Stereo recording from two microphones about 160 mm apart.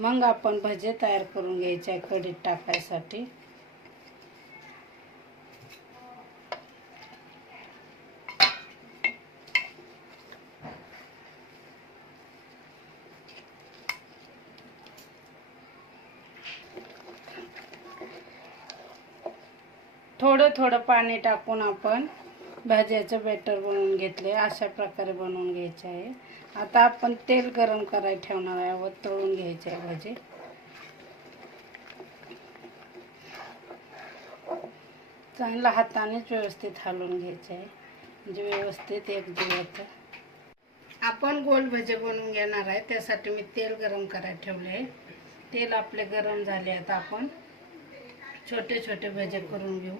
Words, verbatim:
मग आपण भजे तयार करून घ्यायचे कढईत टाकायसाठी. थोडं थोडं पाणी टाकून आपण भाज्याचं बॅटर बनवून घेतले. अशा प्रकारे बनवून घ्यायचे आहे. आता आपण तेल गरम करायला ठेवणार आहे व तळून घ्यायचे आहे भाजी. चांगलं हातानेच व्यवस्थित हलवून घ्यायचे आहे म्हणजे व्यवस्थित एकजीव होतं. आपण गोल भजे बनवून घेणार आहे. त्यासाठी मी तेल गरम करायला ठेवले आहे. तेल आपले गरम झाले. आता आपण छोटे छोटे भजे करून घेऊ.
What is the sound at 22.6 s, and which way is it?
A woman's voice, 65° right (ahead or behind).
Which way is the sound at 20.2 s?
45° right (ahead or behind).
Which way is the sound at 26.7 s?
55° right (ahead or behind).